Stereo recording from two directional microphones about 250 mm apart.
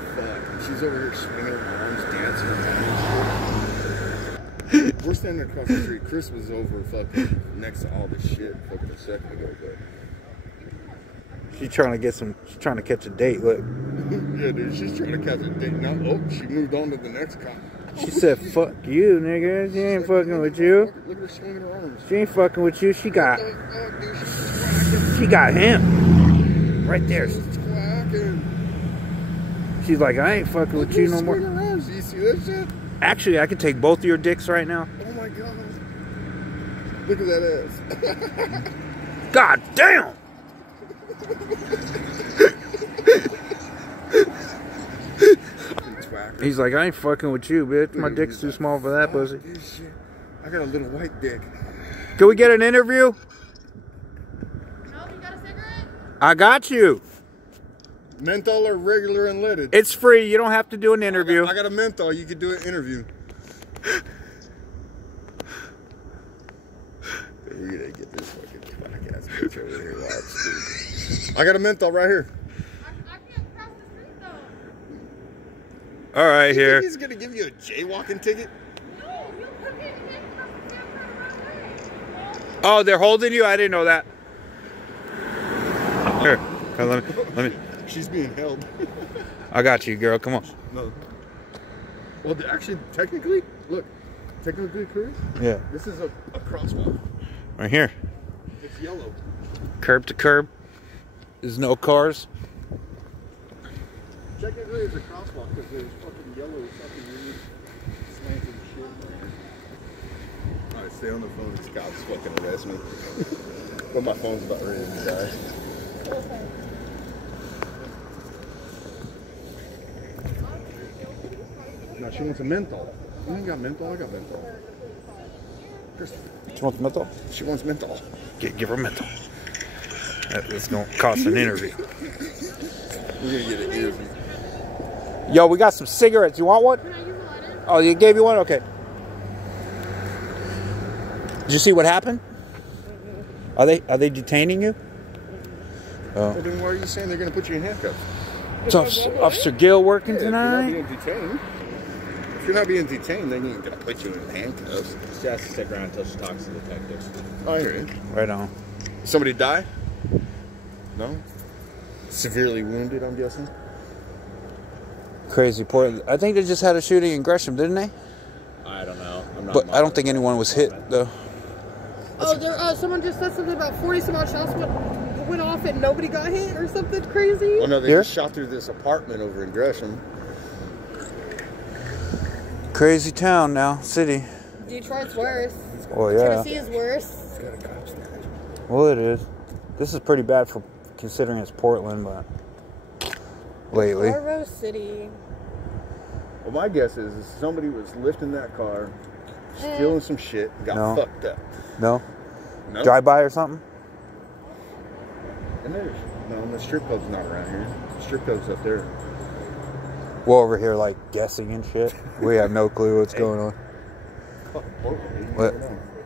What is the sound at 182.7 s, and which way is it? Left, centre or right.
Speech, centre.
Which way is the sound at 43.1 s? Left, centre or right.
Centre.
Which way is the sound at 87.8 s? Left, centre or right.
Left.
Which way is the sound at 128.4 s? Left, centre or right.
Centre.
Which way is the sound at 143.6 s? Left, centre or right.
Right.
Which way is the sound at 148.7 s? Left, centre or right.
Left.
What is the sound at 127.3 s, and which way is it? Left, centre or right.
Speech, right.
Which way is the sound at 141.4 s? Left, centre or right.
Right.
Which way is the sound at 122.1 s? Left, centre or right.
Right.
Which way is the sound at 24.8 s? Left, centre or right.
Right.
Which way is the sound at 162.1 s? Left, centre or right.
Right.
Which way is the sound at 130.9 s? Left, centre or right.
Centre.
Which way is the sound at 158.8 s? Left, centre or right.
Right.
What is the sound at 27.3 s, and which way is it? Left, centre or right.
Vehicle, left.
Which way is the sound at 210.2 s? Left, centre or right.
Centre.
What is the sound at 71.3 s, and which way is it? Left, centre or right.
A man's voice, left.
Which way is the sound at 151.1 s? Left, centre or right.
Right.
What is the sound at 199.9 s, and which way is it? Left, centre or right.
Speech, right.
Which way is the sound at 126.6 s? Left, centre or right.
Right.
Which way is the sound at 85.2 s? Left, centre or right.
Right.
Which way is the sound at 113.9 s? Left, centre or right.
Left.